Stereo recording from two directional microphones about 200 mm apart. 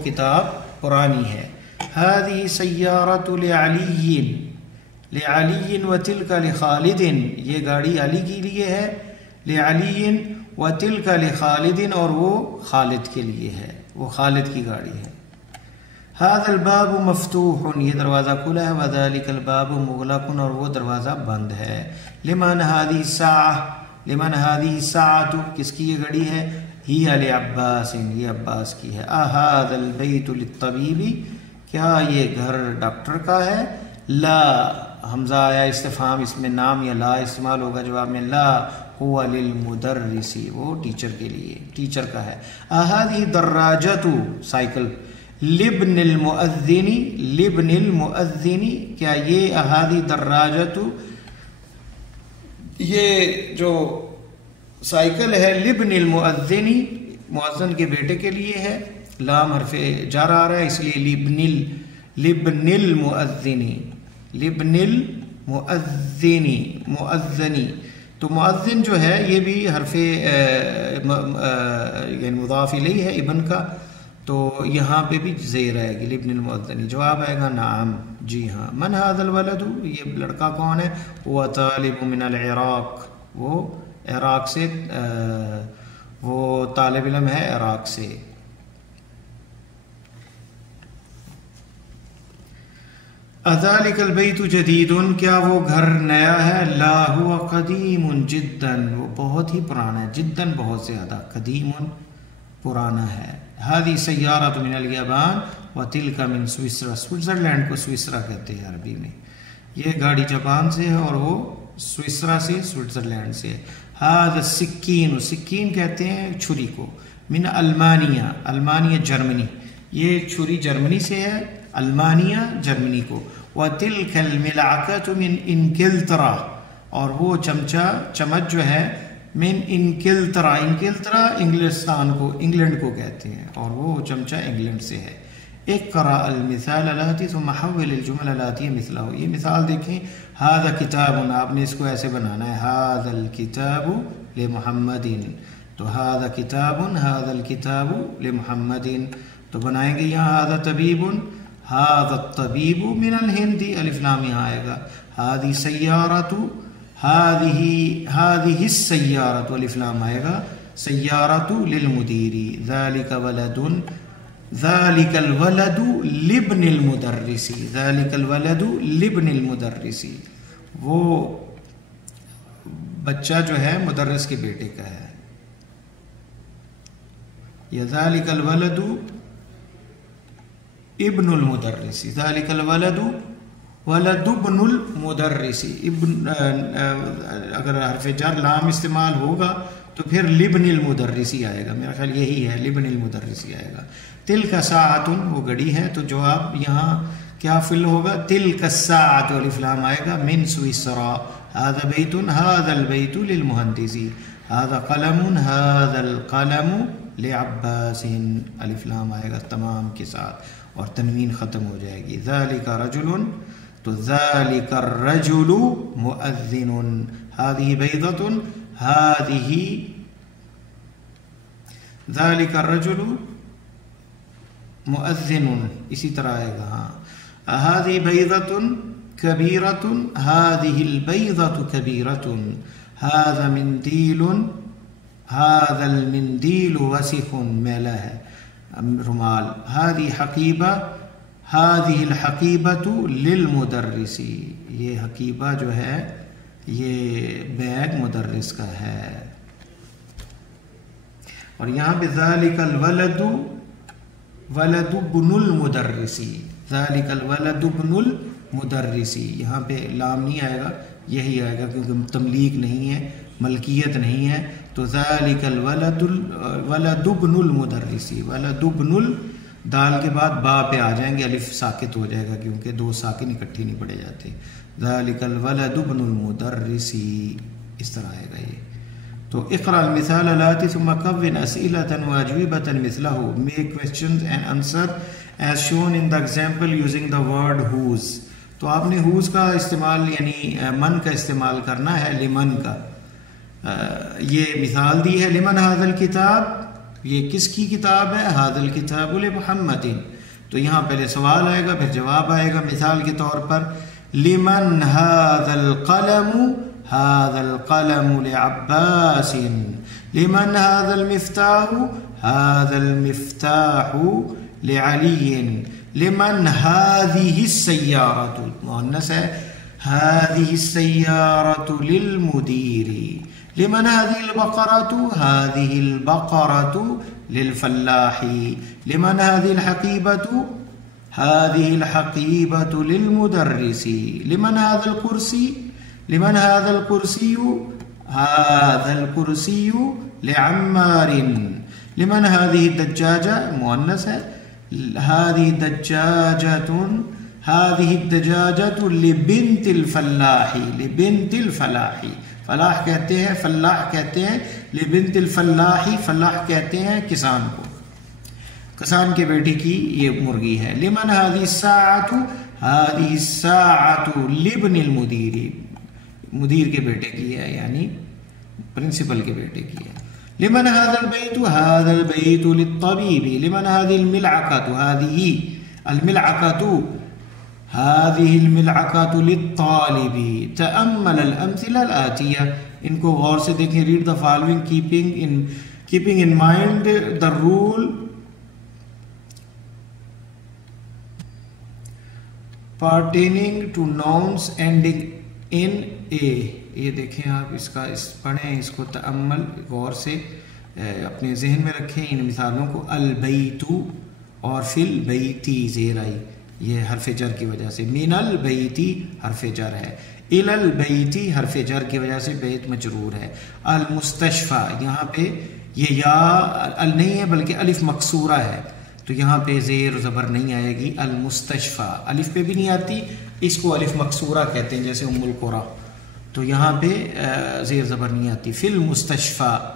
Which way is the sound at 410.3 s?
40° left (ahead or behind).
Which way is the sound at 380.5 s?
40° left (ahead or behind).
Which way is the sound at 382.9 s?
45° left (ahead or behind).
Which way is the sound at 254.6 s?
40° left (ahead or behind).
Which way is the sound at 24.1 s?
40° left (ahead or behind).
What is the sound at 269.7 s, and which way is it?
A man's voice, 45° left (ahead or behind).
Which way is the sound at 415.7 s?
40° left (ahead or behind).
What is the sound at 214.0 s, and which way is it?
A man's voice, 40° left (ahead or behind).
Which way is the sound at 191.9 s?
45° left (ahead or behind).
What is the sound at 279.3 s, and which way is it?
A man's voice, 40° left (ahead or behind).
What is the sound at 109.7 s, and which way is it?
Mantra, 40° left (ahead or behind).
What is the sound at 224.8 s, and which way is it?
Mantra, 40° left (ahead or behind).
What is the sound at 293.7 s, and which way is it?
Speech, 40° left (ahead or behind).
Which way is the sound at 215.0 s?
40° left (ahead or behind).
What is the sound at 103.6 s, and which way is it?
Mantra, 40° left (ahead or behind).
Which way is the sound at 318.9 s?
45° left (ahead or behind).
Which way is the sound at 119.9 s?
30° left (ahead or behind).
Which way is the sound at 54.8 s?
30° left (ahead or behind).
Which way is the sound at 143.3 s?
40° left (ahead or behind).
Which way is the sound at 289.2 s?
40° left (ahead or behind).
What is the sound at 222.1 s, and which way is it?
Mantra, 40° left (ahead or behind).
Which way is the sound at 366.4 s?
45° left (ahead or behind).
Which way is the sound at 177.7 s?
40° left (ahead or behind).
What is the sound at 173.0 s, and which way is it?
A man's voice, 40° left (ahead or behind).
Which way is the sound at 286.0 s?
40° left (ahead or behind).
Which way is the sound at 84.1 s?
40° left (ahead or behind).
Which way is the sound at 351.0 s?
45° left (ahead or behind).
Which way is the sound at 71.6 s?
40° left (ahead or behind).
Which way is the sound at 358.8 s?
45° left (ahead or behind).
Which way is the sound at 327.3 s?
40° left (ahead or behind).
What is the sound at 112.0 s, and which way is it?
Mantra, 40° left (ahead or behind).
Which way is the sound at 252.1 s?
40° left (ahead or behind).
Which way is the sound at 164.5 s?
40° left (ahead or behind).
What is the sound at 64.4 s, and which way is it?
A man's voice, 40° left (ahead or behind).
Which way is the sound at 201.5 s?
40° left (ahead or behind).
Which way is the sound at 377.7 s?
45° left (ahead or behind).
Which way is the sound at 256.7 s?
45° left (ahead or behind).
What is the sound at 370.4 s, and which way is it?
Mantra, 45° left (ahead or behind).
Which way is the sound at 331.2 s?
40° left (ahead or behind).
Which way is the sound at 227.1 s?
40° left (ahead or behind).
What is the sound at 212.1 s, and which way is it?
A man's voice, 40° left (ahead or behind).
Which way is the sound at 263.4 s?
45° left (ahead or behind).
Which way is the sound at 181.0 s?
40° left (ahead or behind).